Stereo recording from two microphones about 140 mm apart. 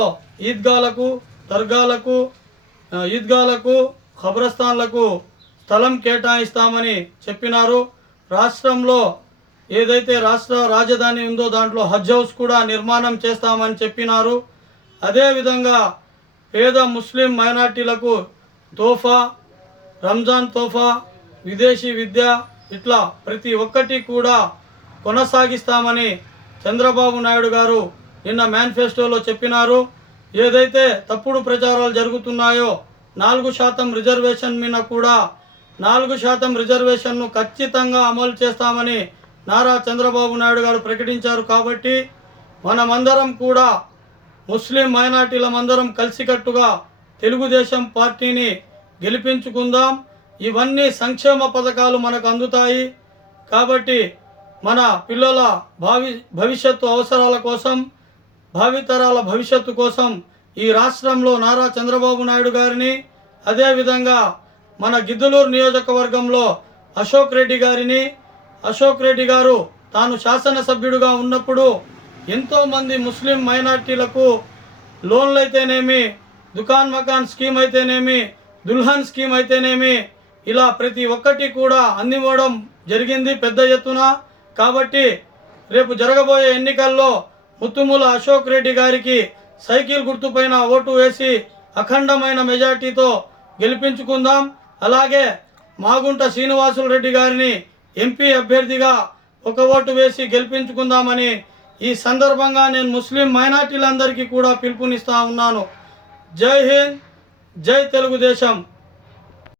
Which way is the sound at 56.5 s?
30° right (ahead or behind).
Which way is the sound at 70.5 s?
30° right (ahead or behind).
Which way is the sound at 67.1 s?
30° right (ahead or behind).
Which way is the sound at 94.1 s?
30° right (ahead or behind).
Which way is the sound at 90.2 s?
30° right (ahead or behind).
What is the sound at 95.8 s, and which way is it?
A man's voice, 30° right (ahead or behind).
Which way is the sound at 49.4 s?
30° right (ahead or behind).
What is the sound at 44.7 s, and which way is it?
Speech, 30° right (ahead or behind).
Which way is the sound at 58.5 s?
30° right (ahead or behind).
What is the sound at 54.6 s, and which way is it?
Speech, 30° right (ahead or behind).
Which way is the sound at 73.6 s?
25° right (ahead or behind).